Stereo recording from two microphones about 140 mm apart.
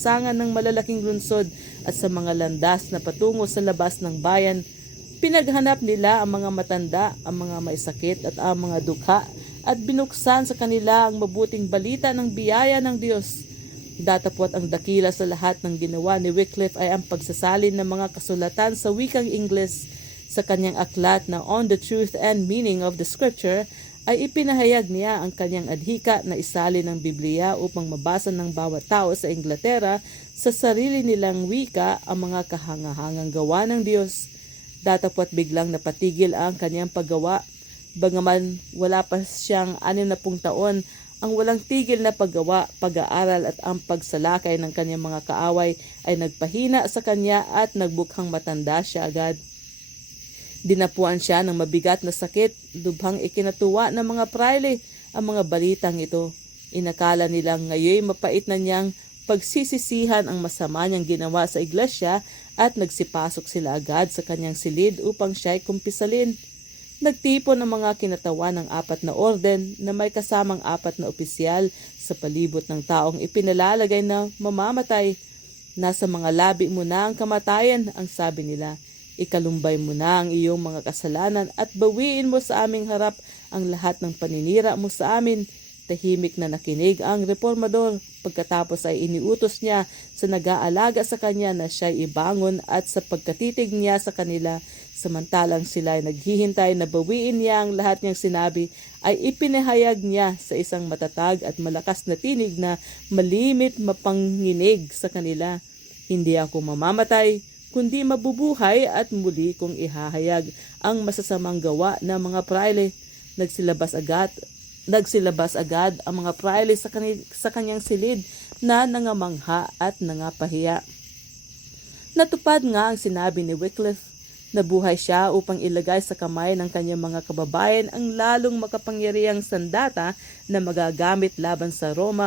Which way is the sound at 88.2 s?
30° right (ahead or behind).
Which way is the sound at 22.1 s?
30° right (ahead or behind).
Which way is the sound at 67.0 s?
30° right (ahead or behind).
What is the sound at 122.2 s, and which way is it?
Speech, 20° right (ahead or behind).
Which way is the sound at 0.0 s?
25° right (ahead or behind).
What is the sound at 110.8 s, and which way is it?
Speech, 25° right (ahead or behind).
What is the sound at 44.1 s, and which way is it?
Speech, 25° right (ahead or behind).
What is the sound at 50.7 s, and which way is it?
Speech, 25° right (ahead or behind).